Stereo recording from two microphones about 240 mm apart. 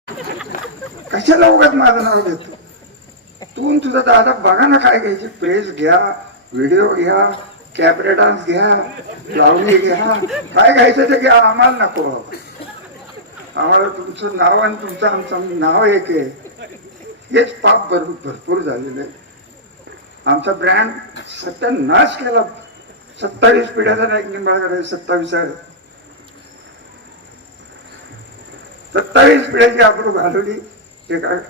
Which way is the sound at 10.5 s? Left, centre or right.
Right.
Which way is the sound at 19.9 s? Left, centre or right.
Right.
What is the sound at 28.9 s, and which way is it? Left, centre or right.
A man's voice, right.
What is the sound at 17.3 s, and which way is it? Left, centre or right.
A man's voice, right.